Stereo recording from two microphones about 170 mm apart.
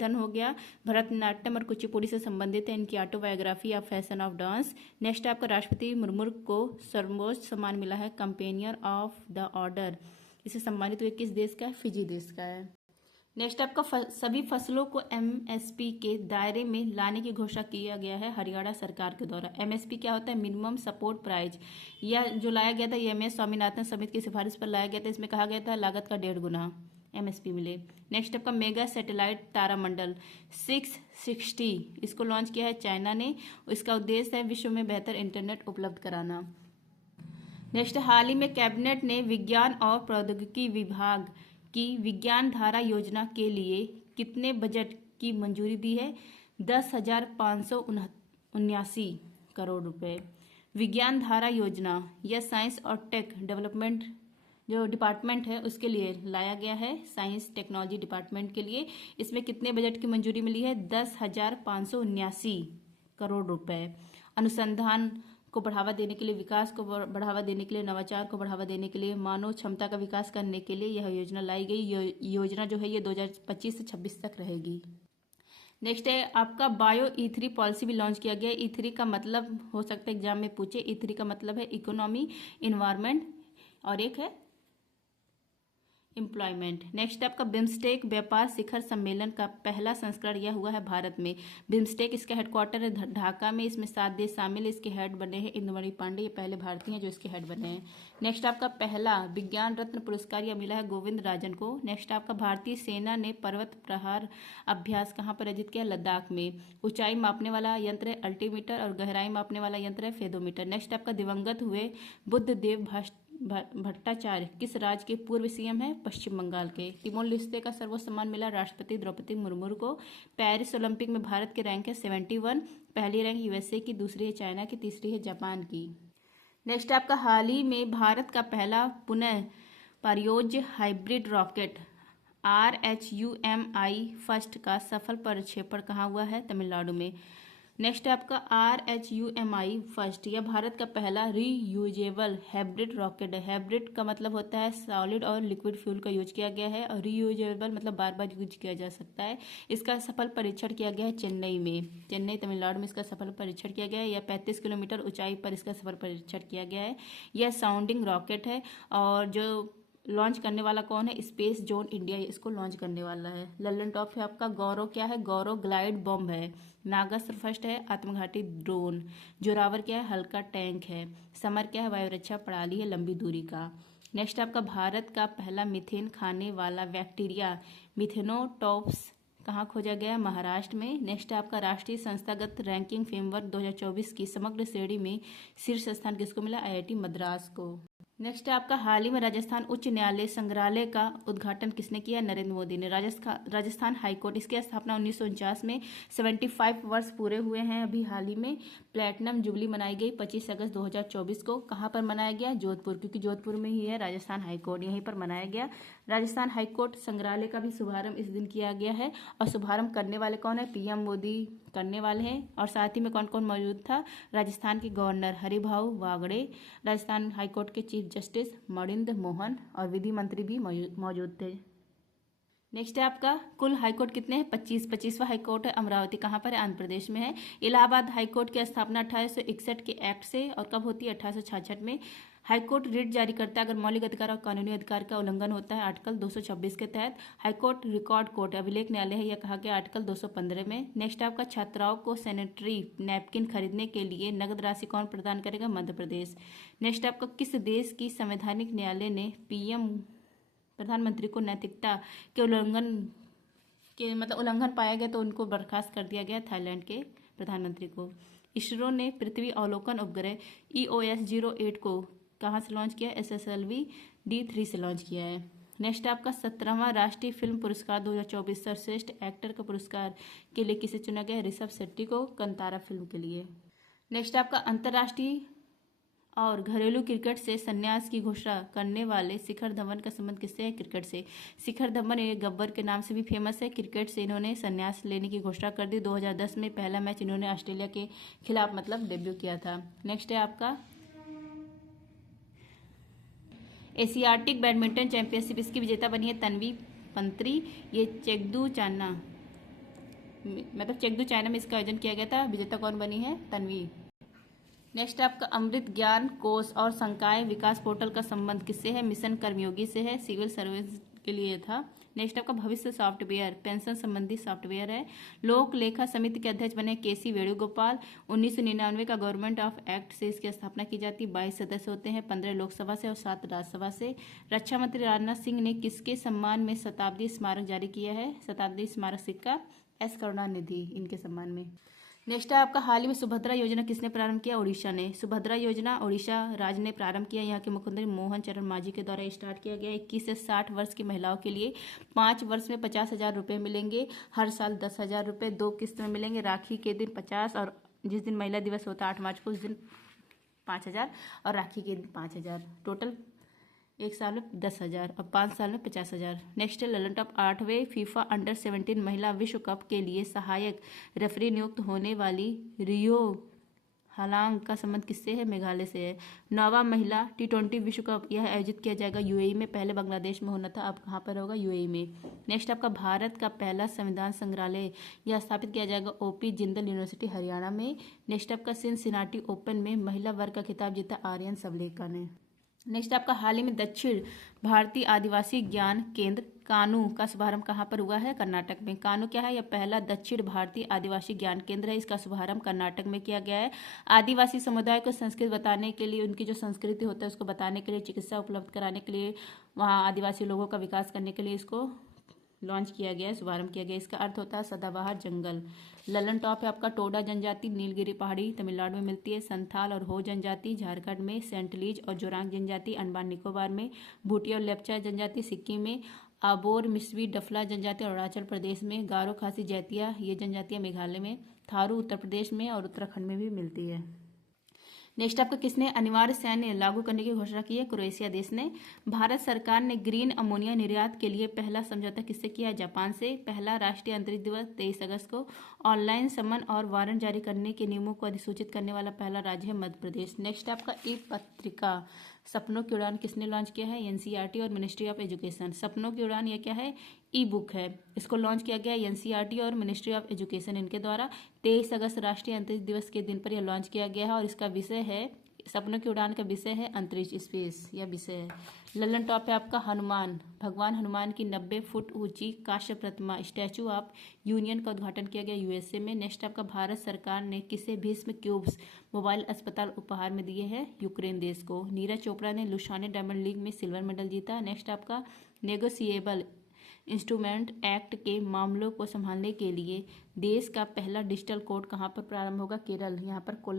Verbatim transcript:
Then हो गया भरतनाट्यम और कुचिपुड़ी से संबंधित है इनकी autobiography of fashion of dance. Next आपका राष्ट्रपति मुर्मू को सर्वोच्च सम्मान मिला है कंपेनियन ऑफ द ऑर्डर, इसे सम्मानित हुए किस देश का है? फिजी देश का है। नेक्स्ट आपका फ, सभी फसलों को एमएसपी के दायरे में लाने की घोषणा किया गया है हरियाणा सरकार के द्वारा। एमएसपी क्या होता है? Minimum support price. यह जो लाया गया था ये एम एस स्वामीनाथन समिति की सिफारिश पर लाया गया था। इसमें कहा गया था लागत का डेढ़ गुना एमएसपी मिले। नेक्स्ट आपका मेगा सैटेलाइट तारामंडल सिक्स सिक्सटी इसको लॉन्च किया है चाइना ने। इसका उद्देश्य है विश्व में बेहतर इंटरनेट उपलब्ध कराना। नेक्स्ट हाल ही में कैबिनेट ने विज्ञान और प्रौद्योगिकी विभाग की विज्ञान धारा योजना के लिए कितने बजट की मंजूरी दी है? दस हजार पाँच सौ उन्यासी करोड़ रुपए। विज्ञान धारा योजना यह साइंस और टेक डेवलपमेंट जो डिपार्टमेंट है उसके लिए लाया गया है, साइंस टेक्नोलॉजी डिपार्टमेंट के लिए। इसमें कितने बजट की मंजूरी मिली है? दस हजार पाँच सौ उन्यासी करोड़ रुपए। अनुसंधान को बढ़ावा देने के लिए, विकास को बढ़ावा देने के लिए, नवाचार को बढ़ावा देने के लिए, मानव क्षमता का विकास करने के लिए यह योजना लाई गई। यो, योजना जो है ये दो हजार पच्चीस से छब्बीस तक रहेगी। नेक्स्ट है आपका बायो ई थ्री पॉलिसी भी लॉन्च किया गया। ई थ्री का मतलब हो सकता है एग्जाम में पूछे। ई थ्री का मतलब है इकोनॉमी, इन्वायरमेंट और एक है एम्प्लॉयमेंट। नेक्स्ट आपका बिम्स्टेक व्यापार शिखर सम्मेलन का पहला संस्करण यह हुआ है भारत में। बिम्स्टेक इसका हेडक्वार्टर है ढाका में। इसमें सात देश शामिल है। इसके हेड बने हैं इंदुमणि पांडे, ये पहले भारतीय हैं जो इसके हेड बने हैं। नेक्स्ट आपका पहला विज्ञान रत्न पुरस्कार यह मिला है गोविंद राजन को। नेक्स्ट आपका भारतीय सेना ने पर्वत प्रहार अभ्यास कहाँ पर आयोजित किया? लद्दाख में। ऊंचाई मापने वाला यंत्र है अल्टीमीटर और गहराई मापने वाला यंत्र है फेदोमीटर। नेक्स्ट आपका दिवंगत हुए बुद्ध देव भट्टाचार्य किस राज्य के पूर्व सीएम है? पश्चिम बंगाल के। तिमोर लेस्ते का सर्वोच्च सम्मान मिला राष्ट्रपति द्रौपदी मुर्मू को। पेरिस ओलंपिक में भारत के रैंक है इकहत्तर। पहली रैंक यूएसए की, दूसरी है चाइना की, तीसरी है जापान की। नेक्स्ट आपका हाल ही में भारत का पहला पुनः प्रयोज्य hybrid rocket R H U M आई फर्स्ट का सफल प्रक्षेपण कहाँ हुआ है? तमिलनाडु में। नेक्स्ट आपका आर एच यू एम आई फर्स्ट यह भारत का पहला रीयूजेबल हाइब्रिड रॉकेट है। हाइब्रिड का मतलब होता है सॉलिड और लिक्विड फ्यूल का यूज किया गया है और रीयूजेबल मतलब बार बार यूज किया जा सकता है। इसका सफल परीक्षण किया गया है चेन्नई में, चेन्नई तमिलनाडु में इसका सफल परीक्षण किया गया है। यह पैंतीस किलोमीटर ऊंचाई पर इसका सफल परीक्षण किया गया है। यह साउंडिंग रॉकेट है और जो लॉन्च करने वाला कौन है? स्पेस जोन इंडिया इसको लॉन्च करने वाला है। लल्लन टॉप है आपका गौरव क्या है? गौरव ग्लाइड बॉम्ब है। नागास्त्र फर्स्ट है आत्मघाती ड्रोन। जोरावर क्या है? हल्का टैंक है। समर क्या है? वायुरक्षा प्रणाली है लंबी दूरी का। नेक्स्ट आपका भारत का पहला मीथेन खाने वाला बैक्टीरिया मिथेनोटॉप्स कहाँ खोजा गया है? महाराष्ट्र में। नेक्स्ट आपका राष्ट्रीय संस्थागत रैंकिंग फ्रेमवर्क दो हजार चौबीस की समग्र श्रेणी में शीर्ष स्थान किसको मिला? आईआईटी मद्रास को। नेक्स्ट आपका हाल ही में राजस्थान उच्च न्यायालय संग्रहालय का उद्घाटन किसने किया? नरेंद्र मोदी ने। राजस्थान राजस्थान हाईकोर्ट इसकी स्थापना उन्नीस सौ उनचास में पचहत्तर वर्ष पूरे हुए हैं अभी हाल ही में। प्लेटिनम जुबली मनाई गई पच्चीस अगस्त दो हजार चौबीस को। कहाँ पर मनाया गया? जोधपुर, क्योंकि जोधपुर में ही है राजस्थान हाईकोर्ट, यहीं पर मनाया गया। राजस्थान हाईकोर्ट संग्रहालय का भी शुभारंभ इस दिन किया गया है और शुभारंभ करने वाले कौन है? पीएम मोदी करने वाले हैं। और साथ ही में कौन कौन मौजूद था? राजस्थान के गवर्नर हरिभाऊ बागड़े, राजस्थान हाईकोर्ट के चीफ जस्टिस मणिंद्र मोहन और विधि मंत्री भी मौजूद थे। नेक्स्ट है आपका कुल हाईकोर्ट कितने हैं? पच्चीस। पच्चीसवां हाईकोर्ट है अमरावती, कहाँ पर है? आंध्र प्रदेश में है। इलाहाबाद हाईकोर्ट की स्थापना अठारह सौ इकसठ के एक्ट से और कब होती है? अठारह सौ छियासठ में। हाईकोर्ट रिट जारी करता है अगर मौलिक अधिकार और कानूनी अधिकार का उल्लंघन होता है आर्टिकल दो सौ छब्बीस के तहत। हाईकोर्ट रिकॉर्ड कोर्ट अभिलेख न्यायालय है, यह कहा गया आर्टिकल दो सौ पंद्रह में। नेक्स्ट आपका छात्राओं को सैनिटरी नैपकिन खरीदने के लिए नगद राशि कौन प्रदान करेगा? मध्य प्रदेश। नेक्स्ट आपका किस देश की संवैधानिक न्यायालय ने पीएम प्रधानमंत्री को नैतिकता के उल्लंघन के मतलब उल्लंघन पाया गया तो उनको बर्खास्त कर दिया गया, थाईलैंड के प्रधानमंत्री को। इसरो ने पृथ्वी अवलोकन उपग्रह ई ओ एस जीरो एट को कहाँ से लॉन्च किया? S S L V D three से लॉन्च किया है। नेक्स्ट आपका सत्रहवां राष्ट्रीय फिल्म पुरस्कार दो हज़ार चौबीस सर्वश्रेष्ठ एक्टर का पुरस्कार के लिए किसे चुना गया? ऋषभ शेट्टी को, कंतारा फिल्म के लिए। नेक्स्ट आपका अंतर्राष्ट्रीय और घरेलू क्रिकेट से संन्यास की घोषणा करने वाले शिखर धवन का संबंध किससे है? क्रिकेट से। शिखर धवन ये गब्बर के नाम से भी फेमस है। क्रिकेट से इन्होंने संन्यास लेने की घोषणा कर दी। दो हज़ार दस में पहला मैच इन्होंने ऑस्ट्रेलिया के खिलाफ मतलब डेब्यू किया था। नेक्स्ट है आपका एशियाटिक बैडमिंटन चैंपियनशिप, इसकी विजेता बनी है तन्वी पंत्री। ये चेंगडू चाइना मतलब चेंगडू चाइना में इसका आयोजन किया गया था। विजेता कौन बनी है? तन्वी। नेक्स्ट आपका अमृत ज्ञान कोष और संकाय विकास पोर्टल का संबंध किससे है? मिशन कर्मयोगी से है, सिविल सर्विस के लिए था। नेक्स्ट आपका भविष्य सॉफ्टवेयर पेंशन संबंधी सॉफ्टवेयर है। लोक लेखा समिति के अध्यक्ष बने के सी वेणुगोपाल। उन्नीस सौ निन्यानवे का गवर्नमेंट ऑफ एक्ट से इसकी स्थापना की जाती है। बाईस सदस्य होते हैं, पंद्रह लोकसभा से और सात राज्यसभा से। रक्षा मंत्री राजनाथ सिंह ने किसके सम्मान में शताब्दी स्मारक जारी किया है? शताब्दी स्मारक सिक्का एस करुणानिधि इनके सम्मान में। नेक्स्ट है आपका हाल ही में सुभद्रा योजना किसने प्रारंभ किया? ओडिशा ने। सुभद्रा योजना ओडिशा राज्य ने प्रारंभ किया। यहाँ के मुख्यमंत्री मोहन चरण मांझी के द्वारा स्टार्ट किया गया। इक्कीस से साठ वर्ष की महिलाओं के लिए पाँच वर्ष में पचास हजार रुपये मिलेंगे, हर साल दस हजार रुपये दो किस्त में मिलेंगे। राखी के दिन पचास और जिस दिन महिला दिवस होता है आठ मार्च को उस दिन पाँच हजार और राखी के दिन पाँच हजार टोटल एक साल में दस हजार और पाँच साल में पचास हजार। नेक्स्ट है ललन टॉप आठवें फीफा अंडर सेवेंटीन महिला विश्व कप के लिए सहायक रेफरी नियुक्त होने वाली रियो हालांग का संबंध किससे है? मेघालय से है। नौवां महिला टी ट्वेंटी विश्व कप यह आयोजित किया जाएगा यूएई में। पहले बांग्लादेश में होना था, अब कहाँ पर होगा? यूएई में। नेक्स्ट आपका भारत का पहला संविधान संग्रहालय यह स्थापित किया जाएगा ओपी जिंदल यूनिवर्सिटी हरियाणा में। नेक्स्ट आपका सिनसिनाटी ओपन में महिला वर्ग का खिताब जीता आर्यन सबलेका ने। नेक्स्ट आपका हाल ही में दक्षिण भारतीय आदिवासी ज्ञान केंद्र कानू का शुभारंभ कहाँ पर हुआ है? कर्नाटक में। कानू क्या है? यह पहला दक्षिण भारतीय आदिवासी ज्ञान केंद्र है। इसका शुभारंभ कर्नाटक में किया गया है। आदिवासी समुदाय को संस्कृत बताने के लिए, उनकी जो संस्कृति होता है उसको बताने के लिए, चिकित्सा उपलब्ध कराने के लिए, वहाँ आदिवासी लोगों का विकास करने के लिए इसको लॉन्च किया गया है, शुभारंभ किया गया। इसका अर्थ होता है सदाबहार जंगल। ललन टॉप है आपका टोडा जनजाति नीलगिरी पहाड़ी तमिलनाडु में मिलती है। संथाल और हो जनजाति झारखंड में। सेंटलीज और जोरांग जनजाति अंडमान निकोबार में। भूटिया और लेप्चा जनजाति सिक्किम में। आबोर मिसवी डफला जनजाति अरुणाचल प्रदेश में। गारो खासी जैतिया ये जनजातियाँ मेघालय में। थारू उत्तर प्रदेश में और उत्तराखंड में भी मिलती है। नेक्स्ट आपका किसने अनिवार्य सैन्य लागू करने की घोषणा की है? क्रोएशिया देश ने। भारत सरकार ने ग्रीन अमोनिया निर्यात के लिए पहला समझौता किससे किया? जापान से। पहला राष्ट्रीय अंतरिक्ष दिवस तेईस अगस्त को। ऑनलाइन समन और वारंट जारी करने के नियमों को अधिसूचित करने वाला पहला राज्य है मध्य प्रदेश। नेक्स्ट आपका ई पत्रिका सपनों की उड़ान किसने लॉन्च किया है? एनसीईआरटी और मिनिस्ट्री ऑफ एजुकेशन। सपनों की उड़ान यह क्या है? ई बुक है। इसको लॉन्च किया गया एनसीईआरटी और मिनिस्ट्री ऑफ एजुकेशन इनके द्वारा। तेईस अगस्त राष्ट्रीय अंतरिक्ष दिवस के दिन पर यह लॉन्च किया गया है और इसका विषय है, सपनों की उड़ान का विषय है अंतरिक्ष स्पेस, यह विषय है। ललन टॉप है आपका हनुमान। भगवान हनुमान की नब्बे फुट ऊंची कांस्य प्रतिमा स्टैचू ऑफ यूनियन का उद्घाटन किया गया यूएसए में। नेक्स्ट आपका भारत सरकार ने किसे भीष्म क्यूब्स मोबाइल अस्पताल उपहार में दिए हैं? यूक्रेन देश को। नीरज चोपड़ा ने लुसाने डायमंड लीग में सिल्वर मेडल जीता। नेक्स्ट आपका नेगोशिएबल इंस्ट्रूमेंट एक्ट के मामलों को संभालने के लिए देश का पहला डिजिटल कोर्ट कहाँ पर प्रारंभ होगा? केरल, यहाँ पर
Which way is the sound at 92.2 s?
40° left (ahead or behind).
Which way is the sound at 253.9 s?
30° left (ahead or behind).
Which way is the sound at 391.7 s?
40° left (ahead or behind).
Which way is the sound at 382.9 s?
30° left (ahead or behind).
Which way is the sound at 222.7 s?
35° left (ahead or behind).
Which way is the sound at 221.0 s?
5° left (ahead or behind).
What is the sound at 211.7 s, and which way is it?
A woman's voice, 30° left (ahead or behind).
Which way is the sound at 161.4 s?
35° left (ahead or behind).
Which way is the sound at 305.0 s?
25° left (ahead or behind).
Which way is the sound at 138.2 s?
40° left (ahead or behind).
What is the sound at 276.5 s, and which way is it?
Speech, 45° left (ahead or behind).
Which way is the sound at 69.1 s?
30° left (ahead or behind).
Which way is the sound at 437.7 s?
40° left (ahead or behind).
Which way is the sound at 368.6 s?
45° left (ahead or behind).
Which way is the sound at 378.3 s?
35° left (ahead or behind).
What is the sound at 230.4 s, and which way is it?
A woman's voice, 40° left (ahead or behind).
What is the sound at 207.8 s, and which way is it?
A woman's voice, 45° left (ahead or behind).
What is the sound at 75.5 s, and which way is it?
Speech, 30° left (ahead or behind).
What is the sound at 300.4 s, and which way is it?
A woman's voice, 30° left (ahead or behind).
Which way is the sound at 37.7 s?
35° left (ahead or behind).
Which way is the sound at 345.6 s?
15° left (ahead or behind).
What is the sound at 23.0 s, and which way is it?
A woman's voice, 40° left (ahead or behind).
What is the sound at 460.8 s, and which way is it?
A woman's voice, 30° left (ahead or behind).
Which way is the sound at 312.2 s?
40° left (ahead or behind).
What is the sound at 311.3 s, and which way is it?
Speech, 30° left (ahead or behind).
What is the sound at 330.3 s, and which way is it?
A woman's voice, 20° left (ahead or behind).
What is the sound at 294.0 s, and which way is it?
A woman's voice, 30° left (ahead or behind).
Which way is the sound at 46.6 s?
40° left (ahead or behind).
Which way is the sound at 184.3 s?
35° left (ahead or behind).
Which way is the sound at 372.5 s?
40° left (ahead or behind).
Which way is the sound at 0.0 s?
45° left (ahead or behind).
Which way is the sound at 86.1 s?
35° left (ahead or behind).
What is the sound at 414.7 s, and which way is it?
Speech, 35° left (ahead or behind).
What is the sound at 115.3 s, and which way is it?
Speech, 40° left (ahead or behind).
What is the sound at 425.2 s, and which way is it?
A woman's voice, 30° left (ahead or behind).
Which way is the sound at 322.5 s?
40° left (ahead or behind).